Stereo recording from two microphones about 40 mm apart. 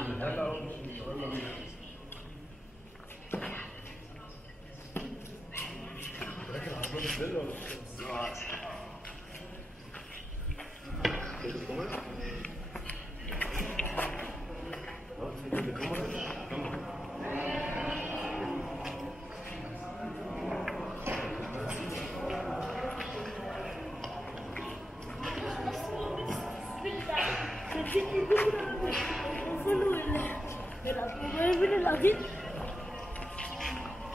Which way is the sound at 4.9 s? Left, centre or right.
Left.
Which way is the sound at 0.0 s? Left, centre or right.
Left.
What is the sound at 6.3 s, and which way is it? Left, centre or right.
Dishes, left.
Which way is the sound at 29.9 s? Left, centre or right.
Left.